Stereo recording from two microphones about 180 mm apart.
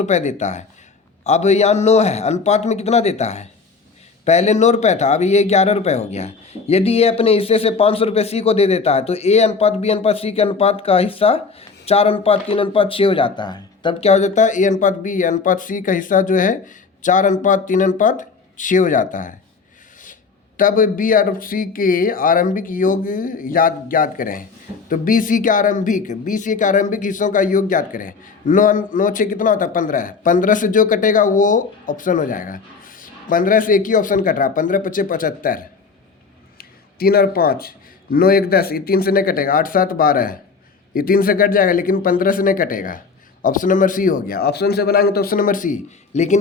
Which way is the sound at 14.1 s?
40° left (ahead or behind).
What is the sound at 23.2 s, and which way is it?
A man's voice, 50° left (ahead or behind).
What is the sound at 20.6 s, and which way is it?
Speech, 50° left (ahead or behind).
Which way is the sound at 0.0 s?
40° left (ahead or behind).